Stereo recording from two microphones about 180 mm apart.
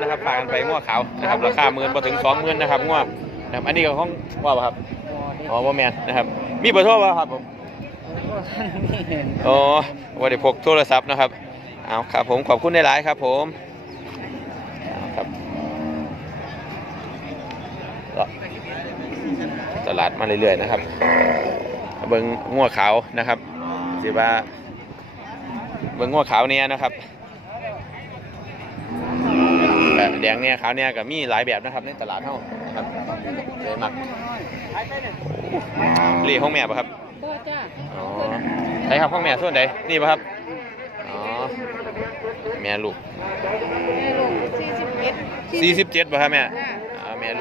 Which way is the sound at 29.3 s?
55° right (ahead or behind).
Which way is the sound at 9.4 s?
5° right (ahead or behind).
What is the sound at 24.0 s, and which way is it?
Speech, 15° right (ahead or behind).